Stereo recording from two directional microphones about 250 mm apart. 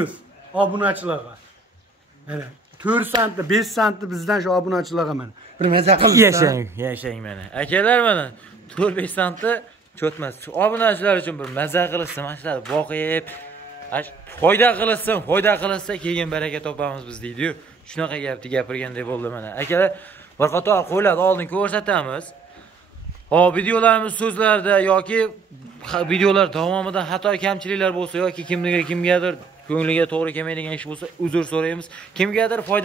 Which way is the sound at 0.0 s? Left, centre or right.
Centre.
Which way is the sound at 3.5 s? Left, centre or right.
Centre.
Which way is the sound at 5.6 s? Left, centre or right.
Right.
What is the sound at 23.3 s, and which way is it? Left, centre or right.
A man's voice, centre.